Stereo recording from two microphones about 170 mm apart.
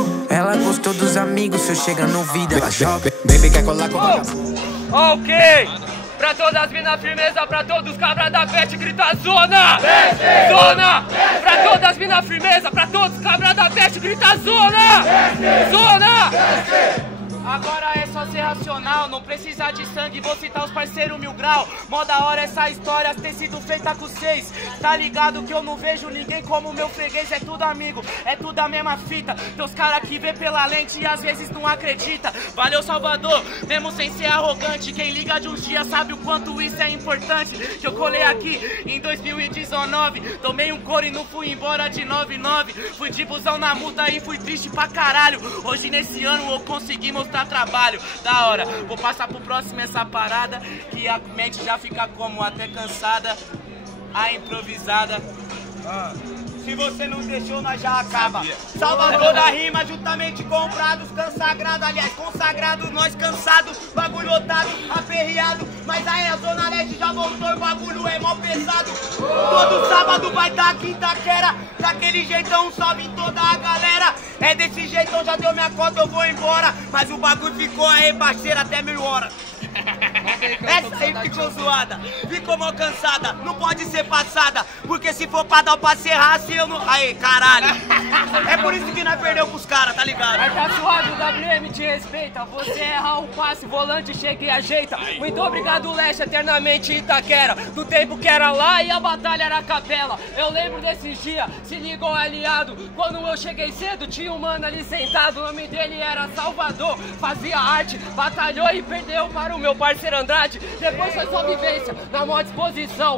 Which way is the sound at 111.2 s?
20° left (ahead or behind).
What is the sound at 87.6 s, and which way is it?
Snicker, 45° right (ahead or behind).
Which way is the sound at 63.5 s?
10° left (ahead or behind).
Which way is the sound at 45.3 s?
15° right (ahead or behind).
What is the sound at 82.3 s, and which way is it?
Speech, 5° right (ahead or behind).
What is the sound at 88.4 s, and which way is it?
A man's voice, 10° right (ahead or behind).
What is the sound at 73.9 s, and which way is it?
Speech, 10° left (ahead or behind).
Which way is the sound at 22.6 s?
15° right (ahead or behind).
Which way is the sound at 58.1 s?
10° left (ahead or behind).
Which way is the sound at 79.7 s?
40° right (ahead or behind).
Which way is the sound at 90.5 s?
10° left (ahead or behind).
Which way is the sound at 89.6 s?
5° left (ahead or behind).